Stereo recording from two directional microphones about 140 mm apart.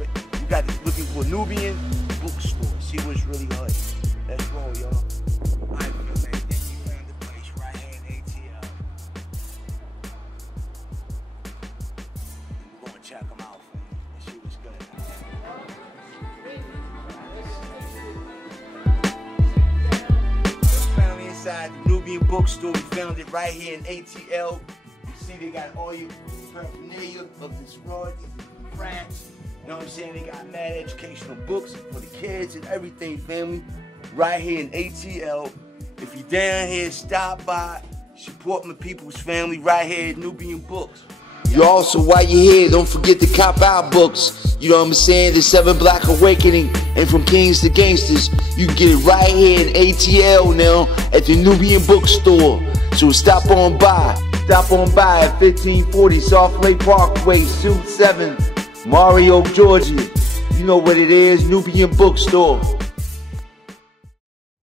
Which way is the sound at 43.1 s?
40° left (ahead or behind).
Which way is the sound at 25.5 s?
20° left (ahead or behind).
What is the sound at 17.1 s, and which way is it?
Music, centre (ahead or behind).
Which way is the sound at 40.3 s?
15° right (ahead or behind).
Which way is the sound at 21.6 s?
5° left (ahead or behind).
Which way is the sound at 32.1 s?
15° right (ahead or behind).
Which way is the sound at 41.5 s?
40° left (ahead or behind).